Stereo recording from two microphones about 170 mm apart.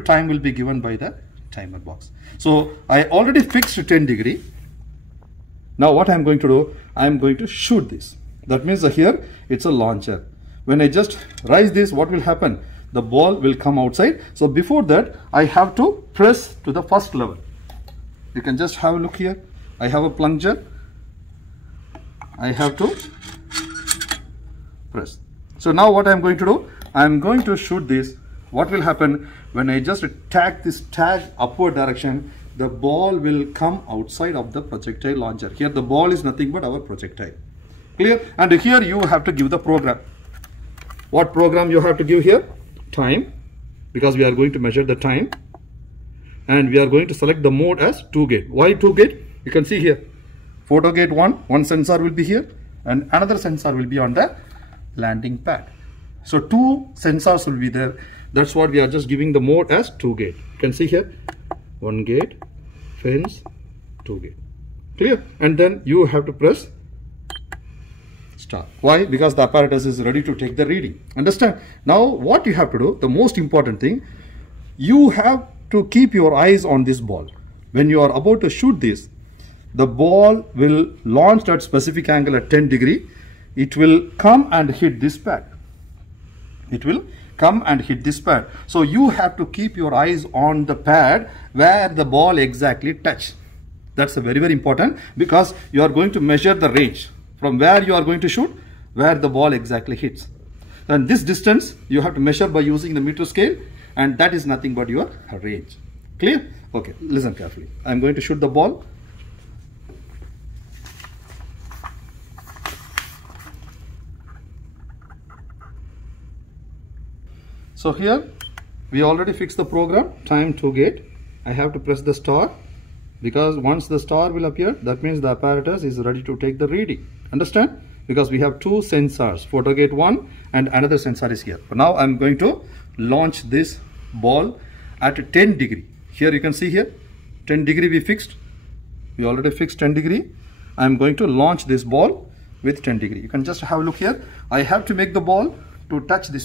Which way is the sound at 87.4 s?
30° right (ahead or behind).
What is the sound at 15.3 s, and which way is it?
Speech, 20° right (ahead or behind).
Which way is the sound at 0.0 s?
50° right (ahead or behind).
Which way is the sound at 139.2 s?
35° right (ahead or behind).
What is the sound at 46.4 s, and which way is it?
Speech, 60° right (ahead or behind).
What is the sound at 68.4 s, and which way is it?
Speech, 65° right (ahead or behind).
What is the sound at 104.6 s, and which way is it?
Speech, 50° right (ahead or behind).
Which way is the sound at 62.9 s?
65° right (ahead or behind).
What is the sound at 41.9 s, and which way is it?
Speech, 55° right (ahead or behind).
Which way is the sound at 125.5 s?
60° right (ahead or behind).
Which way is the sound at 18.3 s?
25° right (ahead or behind).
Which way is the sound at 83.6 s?
50° right (ahead or behind).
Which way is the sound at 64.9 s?
65° right (ahead or behind).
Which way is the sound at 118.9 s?
65° right (ahead or behind).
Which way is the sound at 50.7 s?
55° right (ahead or behind).